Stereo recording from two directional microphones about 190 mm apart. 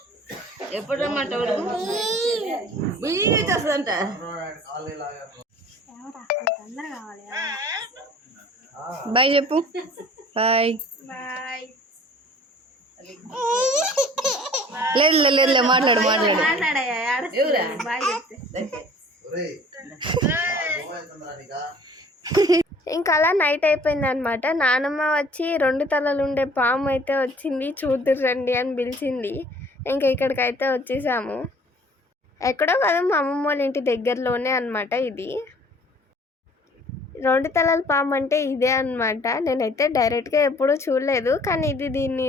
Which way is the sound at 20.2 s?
10° right (ahead or behind).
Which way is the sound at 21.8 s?
20° right (ahead or behind).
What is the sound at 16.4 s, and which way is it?
Speech, centre (ahead or behind).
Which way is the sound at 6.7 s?
Centre (ahead or behind).